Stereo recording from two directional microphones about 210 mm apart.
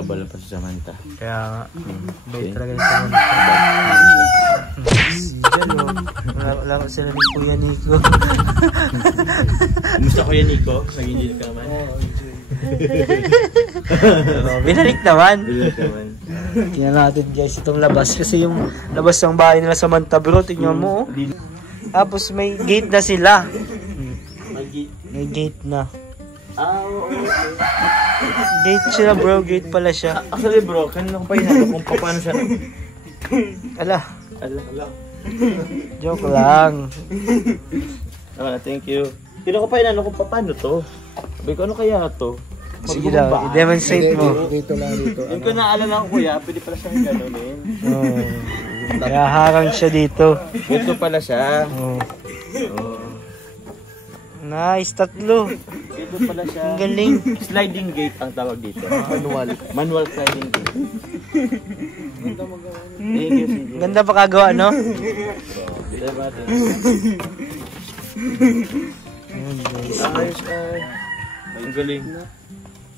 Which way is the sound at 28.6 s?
Centre (ahead or behind).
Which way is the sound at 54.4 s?
5° left (ahead or behind).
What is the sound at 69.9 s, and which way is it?
Speech, 10° left (ahead or behind).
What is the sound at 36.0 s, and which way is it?
Speech, 5° left (ahead or behind).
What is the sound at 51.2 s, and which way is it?
A man's voice, 5° left (ahead or behind).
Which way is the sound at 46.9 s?
15° left (ahead or behind).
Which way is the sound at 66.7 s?
15° right (ahead or behind).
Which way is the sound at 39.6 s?
20° left (ahead or behind).